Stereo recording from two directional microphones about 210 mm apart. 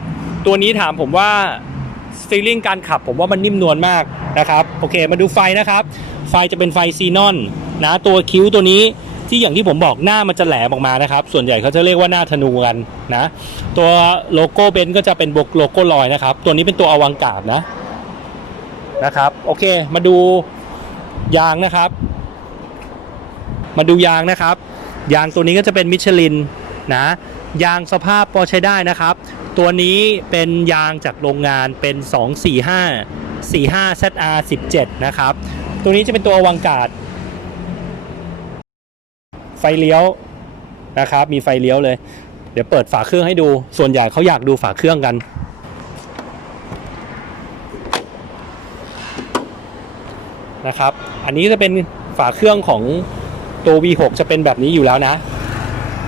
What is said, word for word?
ตัวนี้ถามผมว่าฟีลลิ่งการขับผมว่ามันนิ่มนวลมากนะครับโอเคมาดูไฟนะครับไฟจะเป็นไฟซีนอนนะตัวคิ้วตัวนี้ที่อย่างที่ผมบอกหน้ามันจะแหลมออกมานะครับส่วนใหญ่เขาจะเรียกว่าหน้าธนูกันนะตัวโลโก้เบนซ์ก็จะเป็นโลโก้ลอยนะครับตัวนี้เป็นตัวอวังการ์ดนะนะครับโอเคมาดูยางนะครับมาดูยางนะครับยางตัวนี้ก็จะเป็นมิชลินนะยางสภาพพอใช้ได้นะครับตัวนี้เป็นยางจากโรงงานเป็นสองสี่ห้า สี่ห้า แซด อาร์ สิบเจ็ดนะครับตัวนี้จะเป็นตัวอวังการ์ดไฟเลี้ยวนะครับมีไฟเลี้ยวเลยเดี๋ยวเปิดฝาเครื่องให้ดูส่วนใหญ่เขาอยากดูฝาเครื่องกันนะครับอันนี้จะเป็นฝาเครื่องของตัว วี หก จะเป็นแบบนี้อยู่แล้วนะ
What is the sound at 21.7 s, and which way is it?
Speech, 35° right (ahead or behind).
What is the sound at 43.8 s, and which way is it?
Speech, 20° right (ahead or behind).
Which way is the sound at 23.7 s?
30° right (ahead or behind).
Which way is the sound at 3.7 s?
30° right (ahead or behind).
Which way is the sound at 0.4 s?
5° left (ahead or behind).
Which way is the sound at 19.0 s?
15° right (ahead or behind).